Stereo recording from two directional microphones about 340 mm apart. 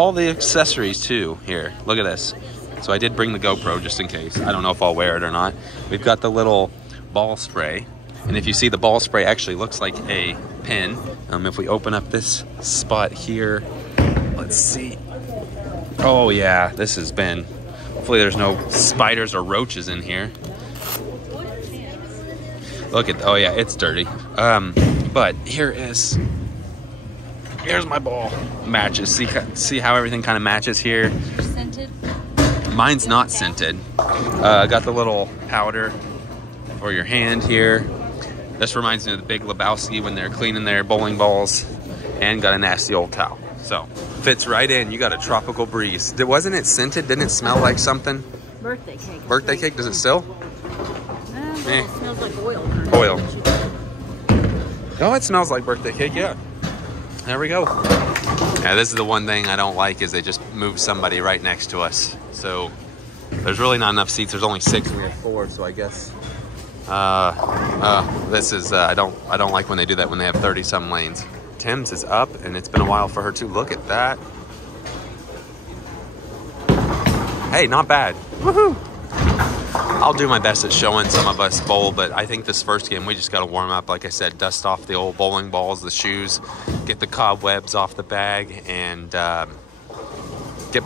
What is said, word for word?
All the accessories too here. Look at this. So I did bring the GoPro just in case. I don't know if I'll wear it or not. We've got the little ball spray. And if you see, the ball spray actually looks like a pin. Um, if we open up this spot here, let's see. Oh yeah, this has been, hopefully there's no spiders or roaches in here. Look at, oh yeah, it's dirty. Um, but here is, here's my ball. Matches, see, see how everything kind of matches here? Scented? Mine's not scented. I uh, got the little powder for your hand here. This reminds me of the Big Lebowski when they're cleaning their bowling balls, and got a nasty old towel. So, fits right in. You got a tropical breeze. Did, wasn't it scented? Didn't it smell like something? Birthday cake. Birthday cake? Does it still? Uh, eh. It smells like oil. Oil. Oh, it smells like birthday cake, yeah. There we go. Yeah, this is the one thing I don't like, is they just move somebody right next to us. So, there's really not enough seats. There's only six and we have four, so I guess... Uh, uh, this is, uh, I don't, I don't like when they do that when they have thirty some lanes. Tim's is up, and it's been a while for her too. Look at that. Hey, not bad. Woohoo! I'll do my best at showing some of us bowl, but I think this first game, we just got to warm up. Like I said, dust off the old bowling balls, the shoes, get the cobwebs off the bag, and, um,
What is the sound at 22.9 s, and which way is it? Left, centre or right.
Speech, centre.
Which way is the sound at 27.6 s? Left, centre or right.
Centre.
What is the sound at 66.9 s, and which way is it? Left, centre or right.
Speech, centre.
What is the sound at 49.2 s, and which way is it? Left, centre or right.
Speech, centre.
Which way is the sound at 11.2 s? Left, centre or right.
Centre.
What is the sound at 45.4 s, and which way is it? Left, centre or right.
Speech, centre.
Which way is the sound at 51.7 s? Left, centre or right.
Centre.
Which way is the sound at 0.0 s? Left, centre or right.
Centre.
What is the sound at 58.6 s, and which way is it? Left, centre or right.
Speech, centre.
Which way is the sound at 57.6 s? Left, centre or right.
Left.